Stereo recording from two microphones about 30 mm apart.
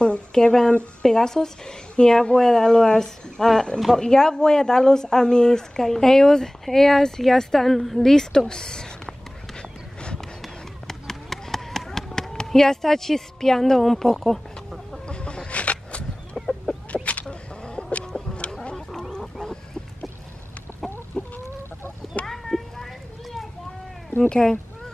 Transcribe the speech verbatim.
que eran pedazos y ya voy a darlos a, ya voy a darlos a mis gallinas. Ellos, ellas ya están listos. Ya está chispeando un poco. Okay.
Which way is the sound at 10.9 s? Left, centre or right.
Centre.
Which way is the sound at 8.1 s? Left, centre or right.
Centre.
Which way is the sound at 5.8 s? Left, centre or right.
Centre.